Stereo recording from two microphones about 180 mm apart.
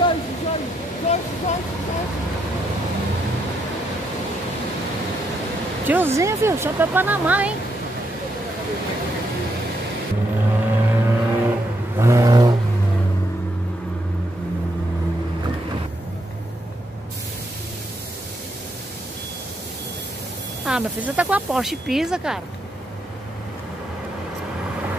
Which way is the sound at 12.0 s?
20° right (ahead or behind).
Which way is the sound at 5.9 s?
10° right (ahead or behind).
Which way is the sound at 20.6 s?
5° right (ahead or behind).